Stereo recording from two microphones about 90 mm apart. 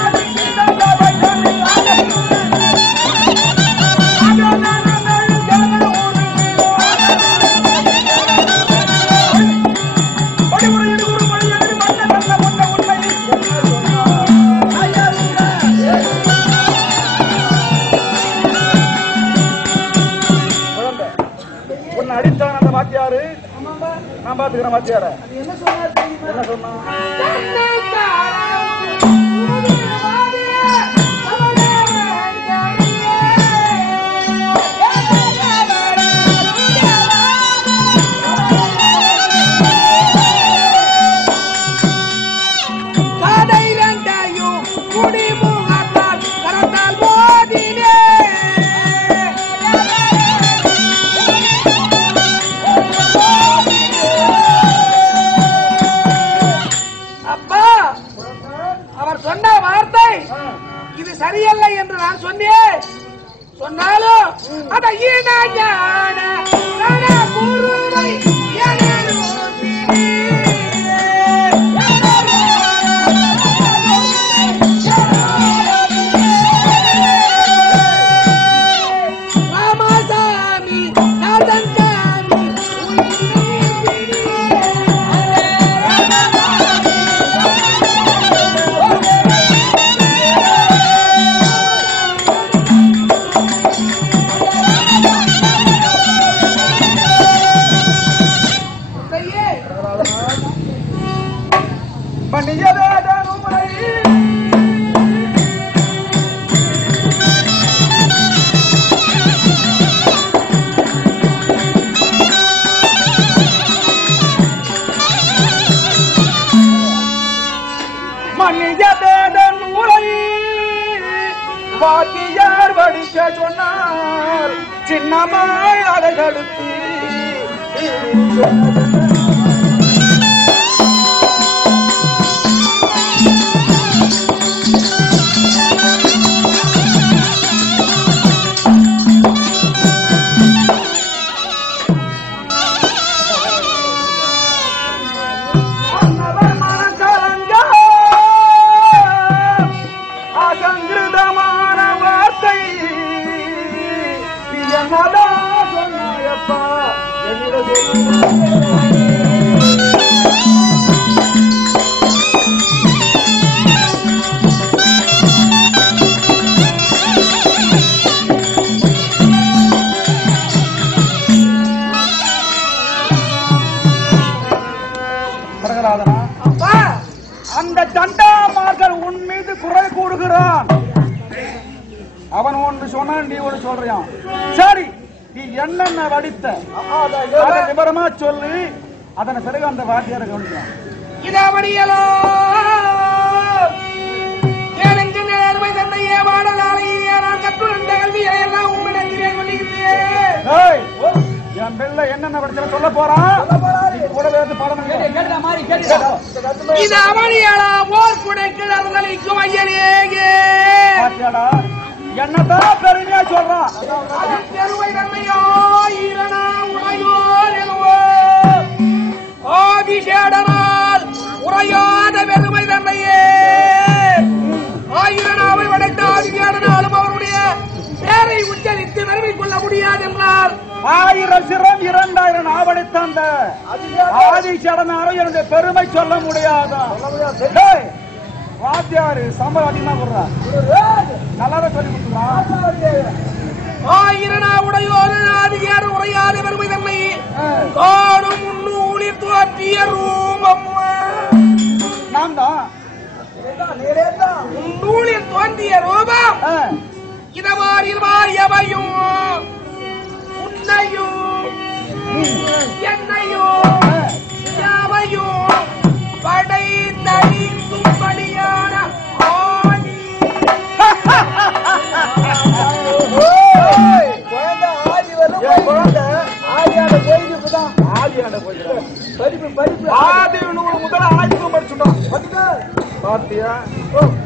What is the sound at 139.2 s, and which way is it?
Music, 15° left (ahead or behind).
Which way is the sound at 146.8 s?
25° left (ahead or behind).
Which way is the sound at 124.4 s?
5° left (ahead or behind).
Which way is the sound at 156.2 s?
15° left (ahead or behind).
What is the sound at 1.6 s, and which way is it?
Music, 15° left (ahead or behind).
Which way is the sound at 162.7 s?
15° left (ahead or behind).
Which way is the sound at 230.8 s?
20° left (ahead or behind).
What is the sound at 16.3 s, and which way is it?
Music, 15° left (ahead or behind).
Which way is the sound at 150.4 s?
20° left (ahead or behind).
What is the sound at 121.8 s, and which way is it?
Music, 5° left (ahead or behind).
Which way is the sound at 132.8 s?
20° left (ahead or behind).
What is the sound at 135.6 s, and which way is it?
Music, 20° left (ahead or behind).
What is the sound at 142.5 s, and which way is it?
Music, 10° left (ahead or behind).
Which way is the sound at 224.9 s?
Centre (ahead or behind).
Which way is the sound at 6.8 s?
15° left (ahead or behind).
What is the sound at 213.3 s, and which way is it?
A man's voice, 20° left (ahead or behind).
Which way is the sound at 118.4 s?
10° right (ahead or behind).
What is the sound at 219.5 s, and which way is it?
Music, 5° left (ahead or behind).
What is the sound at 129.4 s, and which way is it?
Music, 20° left (ahead or behind).